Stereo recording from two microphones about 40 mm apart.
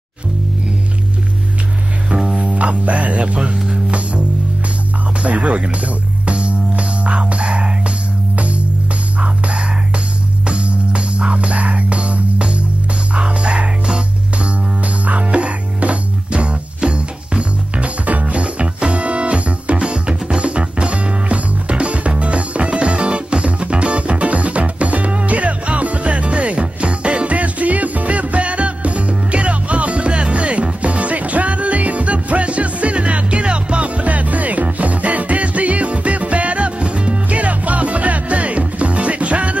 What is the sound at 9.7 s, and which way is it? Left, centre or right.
Music, right.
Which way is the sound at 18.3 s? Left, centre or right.
Right.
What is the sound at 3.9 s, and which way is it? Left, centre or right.
Music, right.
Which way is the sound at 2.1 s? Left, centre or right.
Centre.